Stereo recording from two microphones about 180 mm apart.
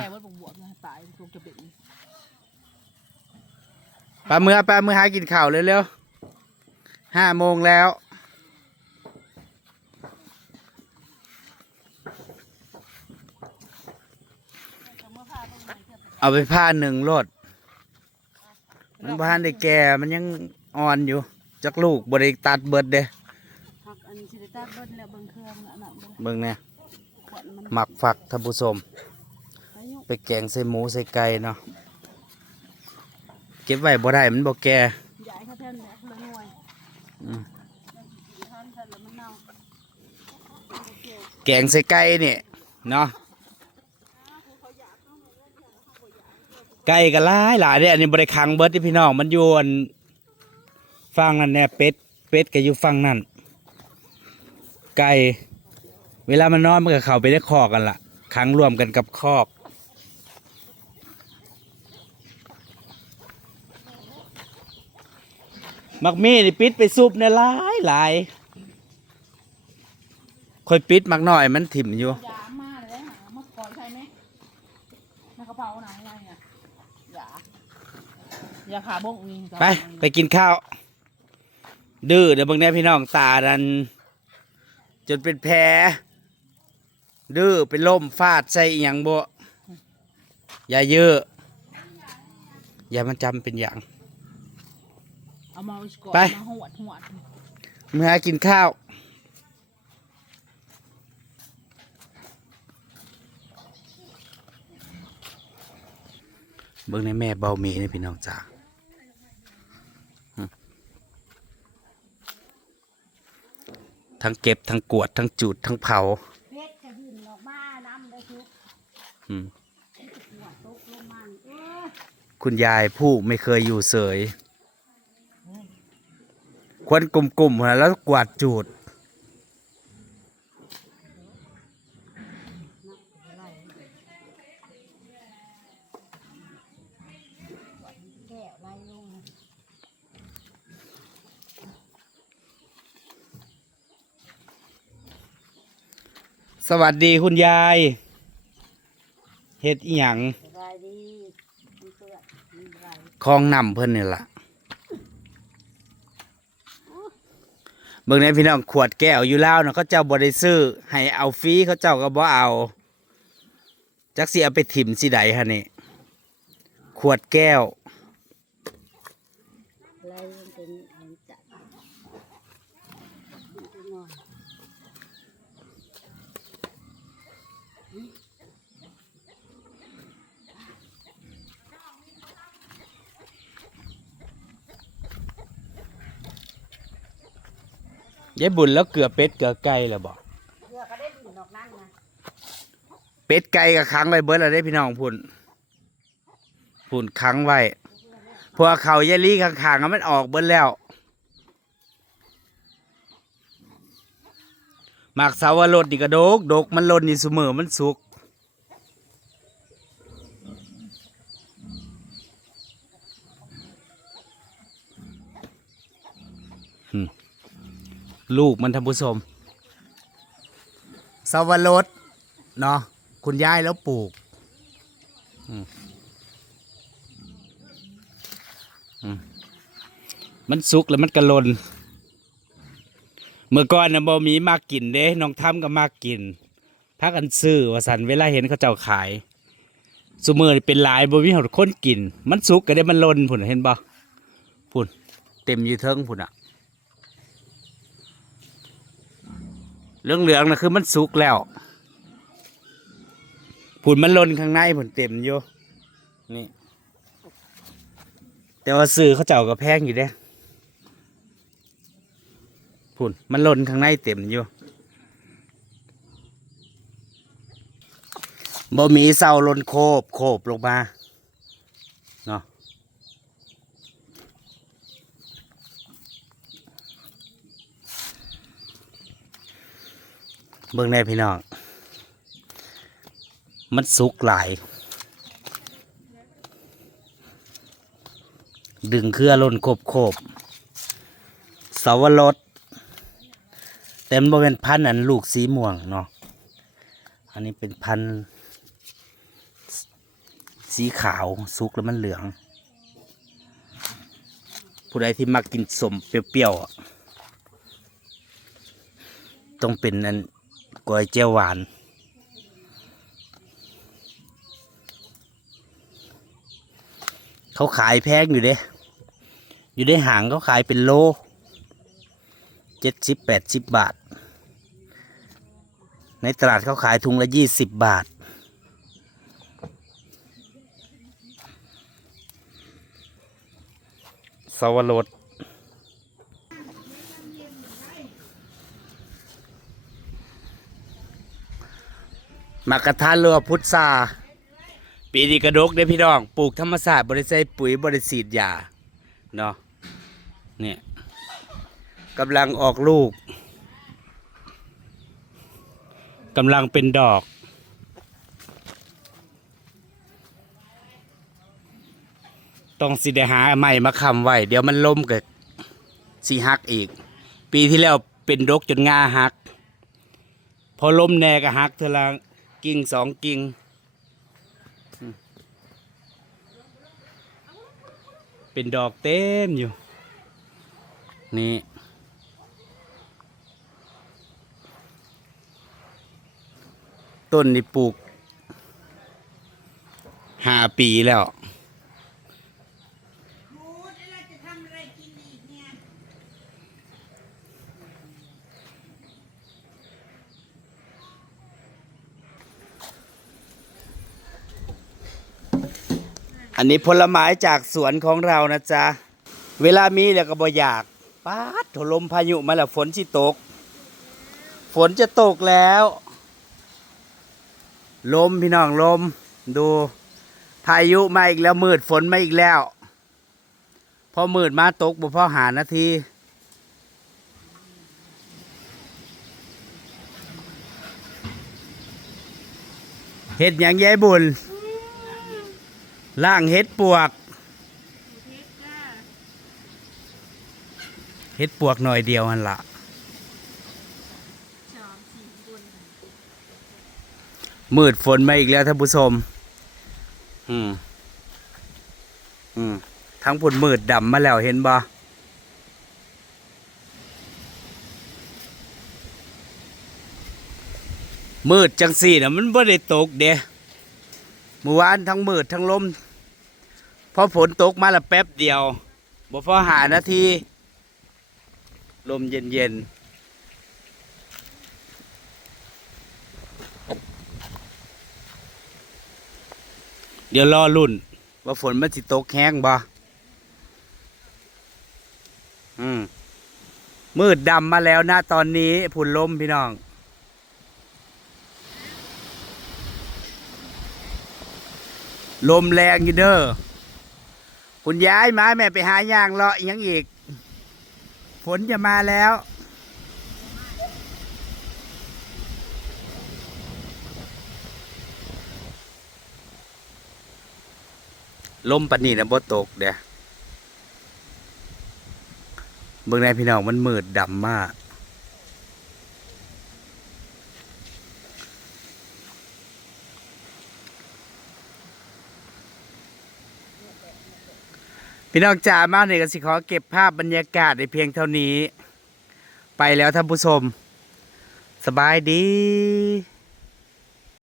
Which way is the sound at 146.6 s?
25° right (ahead or behind).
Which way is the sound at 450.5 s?
30° right (ahead or behind).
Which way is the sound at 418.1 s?
20° right (ahead or behind).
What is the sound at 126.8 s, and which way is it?
Speech, 15° right (ahead or behind).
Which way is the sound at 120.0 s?
45° right (ahead or behind).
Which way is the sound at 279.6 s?
15° right (ahead or behind).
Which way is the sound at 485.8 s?
10° right (ahead or behind).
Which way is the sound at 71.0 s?
25° right (ahead or behind).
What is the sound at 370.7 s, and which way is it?
A man's voice, 45° right (ahead or behind).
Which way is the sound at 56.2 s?
65° right (ahead or behind).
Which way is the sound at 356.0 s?
40° right (ahead or behind).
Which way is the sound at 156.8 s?
15° right (ahead or behind).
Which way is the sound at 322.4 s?
25° right (ahead or behind).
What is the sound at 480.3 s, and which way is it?
Speech, 40° right (ahead or behind).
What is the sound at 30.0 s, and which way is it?
Speech, 20° right (ahead or behind).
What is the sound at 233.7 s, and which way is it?
A man's voice, 45° right (ahead or behind).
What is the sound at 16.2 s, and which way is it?
A man's voice, 30° right (ahead or behind).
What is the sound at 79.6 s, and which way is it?
A man's voice, 30° right (ahead or behind).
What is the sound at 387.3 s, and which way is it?
Speech, 20° right (ahead or behind).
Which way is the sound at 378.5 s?
30° right (ahead or behind).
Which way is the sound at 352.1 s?
15° right (ahead or behind).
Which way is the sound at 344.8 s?
35° right (ahead or behind).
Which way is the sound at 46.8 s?
35° right (ahead or behind).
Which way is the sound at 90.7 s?
30° right (ahead or behind).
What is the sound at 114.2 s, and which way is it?
Speech, 30° right (ahead or behind).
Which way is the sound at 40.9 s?
40° right (ahead or behind).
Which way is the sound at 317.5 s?
25° right (ahead or behind).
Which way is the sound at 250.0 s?
10° right (ahead or behind).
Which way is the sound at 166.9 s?
20° right (ahead or behind).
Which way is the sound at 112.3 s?
10° right (ahead or behind).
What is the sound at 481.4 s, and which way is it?
Speech, 20° right (ahead or behind).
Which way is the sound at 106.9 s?
25° right (ahead or behind).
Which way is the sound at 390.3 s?
45° right (ahead or behind).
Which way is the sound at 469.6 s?
25° right (ahead or behind).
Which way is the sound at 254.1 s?
30° right (ahead or behind).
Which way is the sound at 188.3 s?
25° right (ahead or behind).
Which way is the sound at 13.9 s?
55° right (ahead or behind).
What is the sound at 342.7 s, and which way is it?
Speech, 20° right (ahead or behind).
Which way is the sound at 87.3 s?
20° right (ahead or behind).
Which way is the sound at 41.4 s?
35° right (ahead or behind).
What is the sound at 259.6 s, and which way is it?
Speech, 10° right (ahead or behind).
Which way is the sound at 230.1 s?
45° right (ahead or behind).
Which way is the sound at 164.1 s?
15° right (ahead or behind).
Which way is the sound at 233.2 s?
40° right (ahead or behind).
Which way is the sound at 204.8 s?
30° right (ahead or behind).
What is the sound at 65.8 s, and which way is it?
Speech, 45° right (ahead or behind).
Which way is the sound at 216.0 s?
60° right (ahead or behind).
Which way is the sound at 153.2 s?
25° right (ahead or behind).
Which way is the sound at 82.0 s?
40° right (ahead or behind).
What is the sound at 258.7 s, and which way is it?
Speech, 20° right (ahead or behind).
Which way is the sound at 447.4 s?
20° right (ahead or behind).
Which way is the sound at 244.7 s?
35° right (ahead or behind).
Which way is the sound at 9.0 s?
80° right.